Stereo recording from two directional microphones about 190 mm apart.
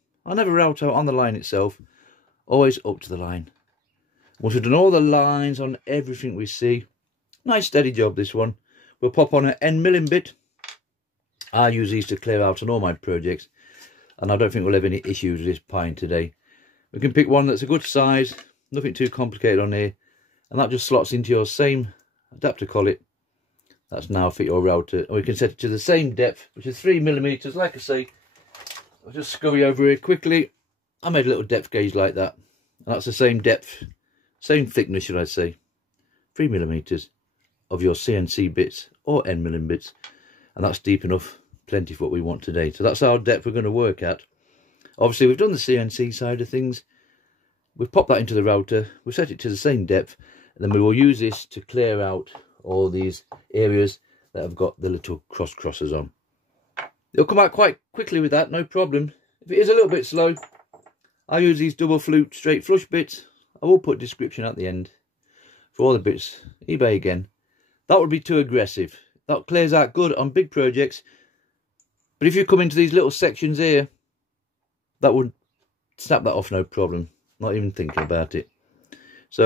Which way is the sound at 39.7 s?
45° left (ahead or behind).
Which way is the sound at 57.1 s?
45° left (ahead or behind).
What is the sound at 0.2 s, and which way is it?
Speech, 45° left (ahead or behind).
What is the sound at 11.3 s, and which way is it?
Speech, 45° left (ahead or behind).